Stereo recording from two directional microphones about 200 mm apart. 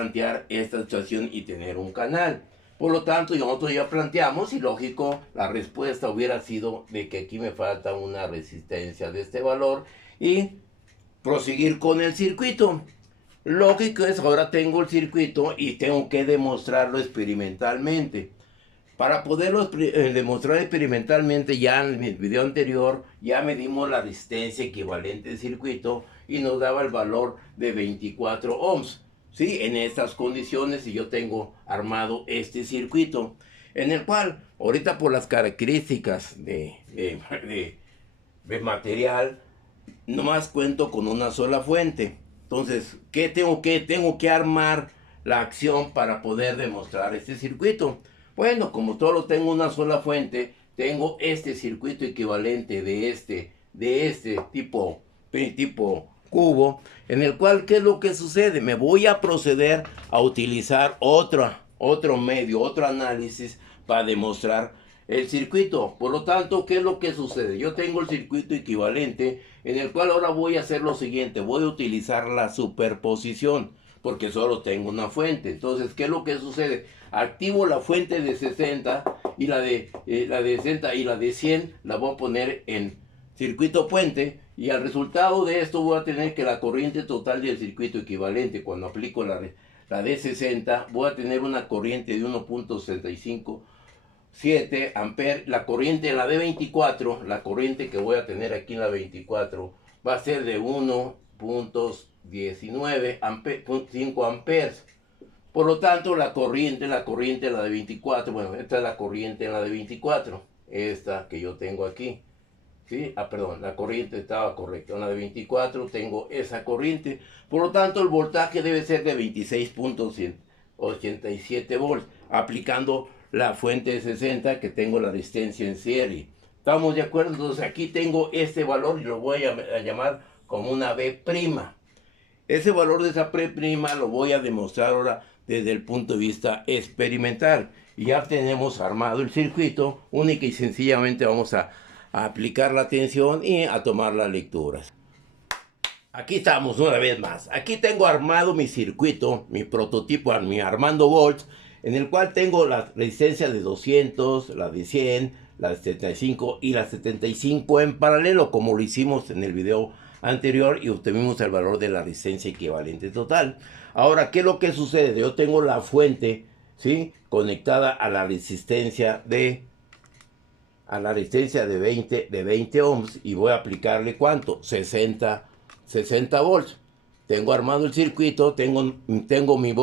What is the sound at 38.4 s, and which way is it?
Speech, 5° left (ahead or behind).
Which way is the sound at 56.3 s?
50° left (ahead or behind).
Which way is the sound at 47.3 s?
55° left (ahead or behind).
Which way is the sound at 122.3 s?
40° left (ahead or behind).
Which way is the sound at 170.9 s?
20° right (ahead or behind).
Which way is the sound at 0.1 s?
40° left (ahead or behind).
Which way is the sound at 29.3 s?
35° left (ahead or behind).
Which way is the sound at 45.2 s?
55° left (ahead or behind).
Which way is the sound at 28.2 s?
25° left (ahead or behind).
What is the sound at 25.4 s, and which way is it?
Speech, 20° left (ahead or behind).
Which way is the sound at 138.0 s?
35° left (ahead or behind).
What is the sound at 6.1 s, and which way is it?
Speech, centre (ahead or behind).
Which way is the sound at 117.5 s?
35° left (ahead or behind).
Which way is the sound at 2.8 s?
30° left (ahead or behind).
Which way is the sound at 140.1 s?
50° right (ahead or behind).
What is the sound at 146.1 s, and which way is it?
Speech, 40° right (ahead or behind).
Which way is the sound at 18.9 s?
35° left (ahead or behind).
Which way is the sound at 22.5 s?
40° left (ahead or behind).